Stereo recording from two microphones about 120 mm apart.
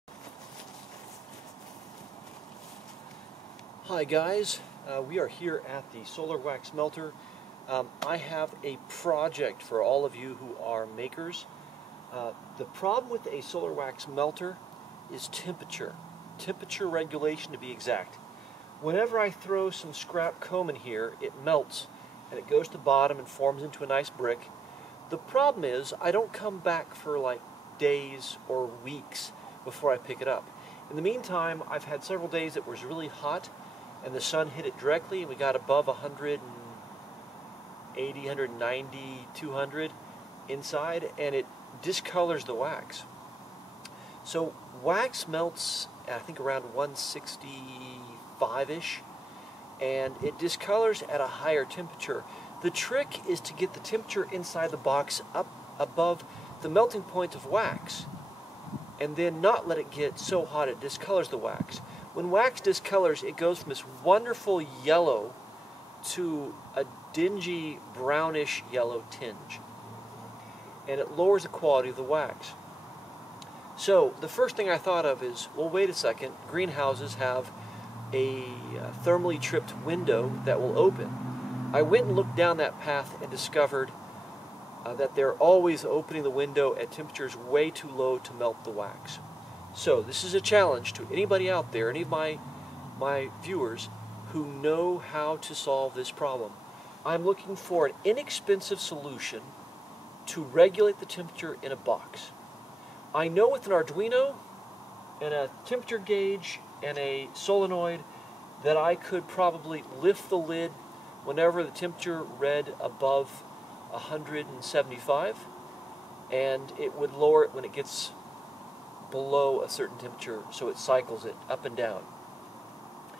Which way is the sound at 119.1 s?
Centre (ahead or behind).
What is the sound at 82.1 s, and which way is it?
Speech, centre (ahead or behind).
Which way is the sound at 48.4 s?
Centre (ahead or behind).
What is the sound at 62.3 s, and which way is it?
Speech, centre (ahead or behind).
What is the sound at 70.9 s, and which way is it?
Speech, centre (ahead or behind).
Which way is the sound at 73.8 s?
Centre (ahead or behind).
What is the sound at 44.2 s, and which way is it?
Speech, centre (ahead or behind).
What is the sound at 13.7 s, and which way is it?
Speech, 15° left (ahead or behind).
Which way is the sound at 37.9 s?
5° left (ahead or behind).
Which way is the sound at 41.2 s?
5° left (ahead or behind).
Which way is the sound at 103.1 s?
Centre (ahead or behind).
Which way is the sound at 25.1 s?
5° left (ahead or behind).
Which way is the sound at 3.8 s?
5° left (ahead or behind).